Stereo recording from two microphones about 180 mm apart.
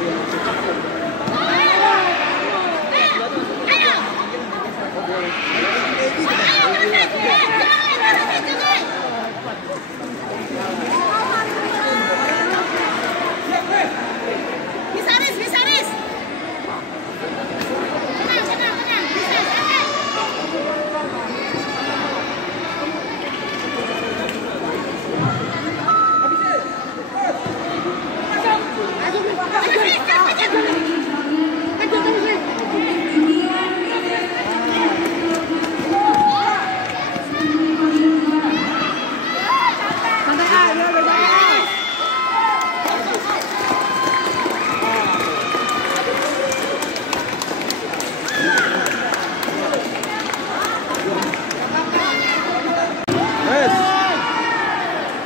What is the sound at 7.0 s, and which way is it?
Chatter, 70° right (ahead or behind).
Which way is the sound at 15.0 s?
65° right (ahead or behind).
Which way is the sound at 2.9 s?
65° right (ahead or behind).